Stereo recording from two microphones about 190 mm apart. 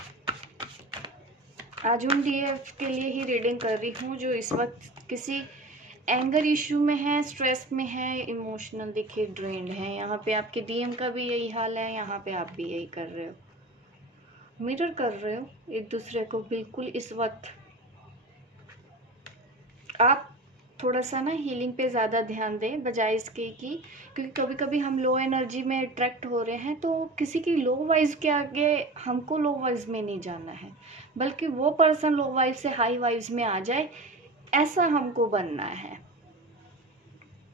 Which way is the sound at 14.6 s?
35° right (ahead or behind).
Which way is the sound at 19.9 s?
35° right (ahead or behind).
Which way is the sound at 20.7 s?
35° right (ahead or behind).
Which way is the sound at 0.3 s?
25° right (ahead or behind).